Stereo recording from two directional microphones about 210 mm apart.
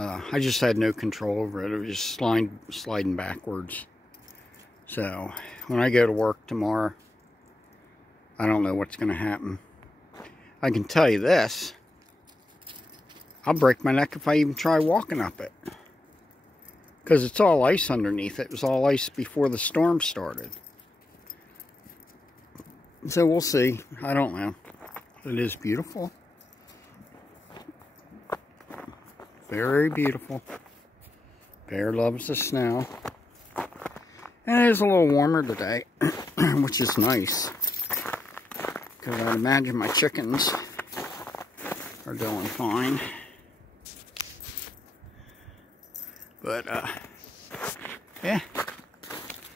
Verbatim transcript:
Uh, I just had no control over it. It was just sliding, sliding backwards. So, when I go to work tomorrow, I don't know what's going to happen. I can tell you this. I'll break my neck if I even try walking up it. Because it's all ice underneath it. It was all ice before the storm started. So, we'll see. I don't know. It is beautiful. Very beautiful. Bear loves the snow. And it is a little warmer today, which is nice. Because I'd imagine my chickens are doing fine. But, uh, yeah.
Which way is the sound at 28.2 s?
10° left (ahead or behind).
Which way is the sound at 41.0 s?
10° left (ahead or behind).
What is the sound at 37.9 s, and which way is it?
Crumpling, 5° left (ahead or behind).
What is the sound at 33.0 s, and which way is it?
Walk, 5° left (ahead or behind).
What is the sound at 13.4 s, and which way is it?
Speech, 5° left (ahead or behind).